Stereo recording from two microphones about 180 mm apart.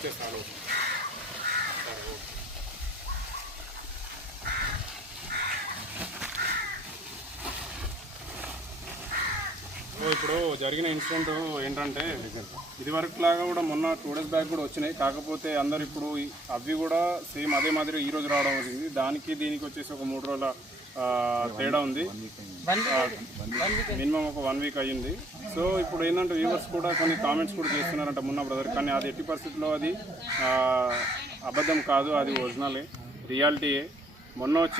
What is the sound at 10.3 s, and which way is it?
Speech, 35° right (ahead or behind).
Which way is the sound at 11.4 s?
10° right (ahead or behind).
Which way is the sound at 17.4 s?
10° right (ahead or behind).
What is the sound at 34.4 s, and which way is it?
Speech, 20° right (ahead or behind).